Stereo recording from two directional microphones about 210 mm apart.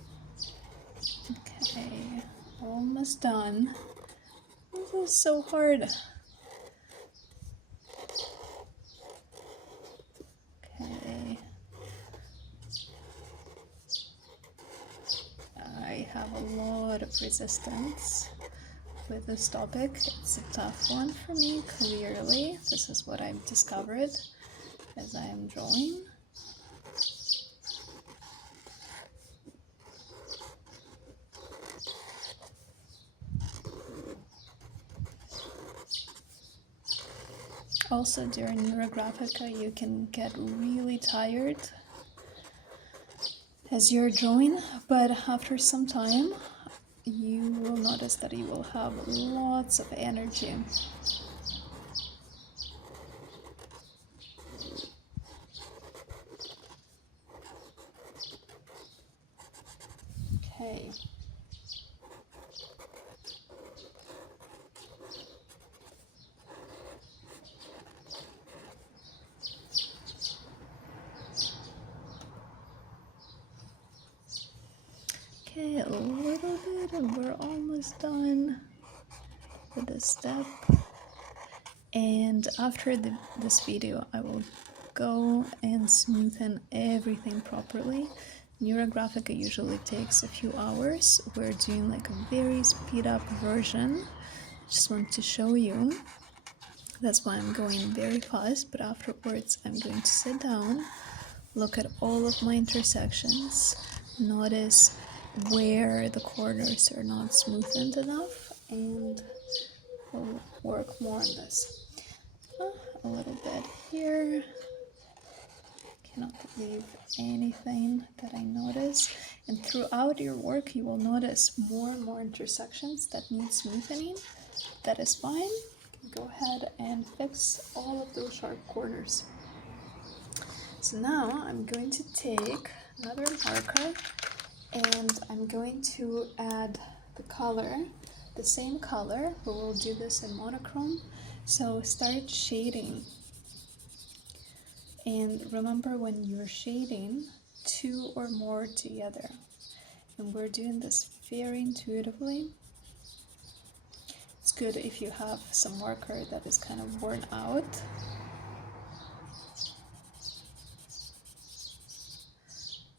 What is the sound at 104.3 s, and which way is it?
Speech, 40° right (ahead or behind).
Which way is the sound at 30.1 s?
15° right (ahead or behind).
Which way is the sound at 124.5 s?
35° right (ahead or behind).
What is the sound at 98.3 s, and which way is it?
Speech, 40° right (ahead or behind).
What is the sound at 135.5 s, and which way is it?
Speech, 15° right (ahead or behind).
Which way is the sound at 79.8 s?
40° right (ahead or behind).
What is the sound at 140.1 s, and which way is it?
Speech, 20° right (ahead or behind).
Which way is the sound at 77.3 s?
45° right (ahead or behind).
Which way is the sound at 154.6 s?
25° right (ahead or behind).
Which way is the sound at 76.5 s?
Centre (ahead or behind).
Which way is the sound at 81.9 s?
40° right (ahead or behind).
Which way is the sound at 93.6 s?
40° right (ahead or behind).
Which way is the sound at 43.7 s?
30° right (ahead or behind).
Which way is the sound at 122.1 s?
20° right (ahead or behind).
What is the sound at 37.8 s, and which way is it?
A woman's voice, 35° right (ahead or behind).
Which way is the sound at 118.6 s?
35° right (ahead or behind).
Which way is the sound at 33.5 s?
15° right (ahead or behind).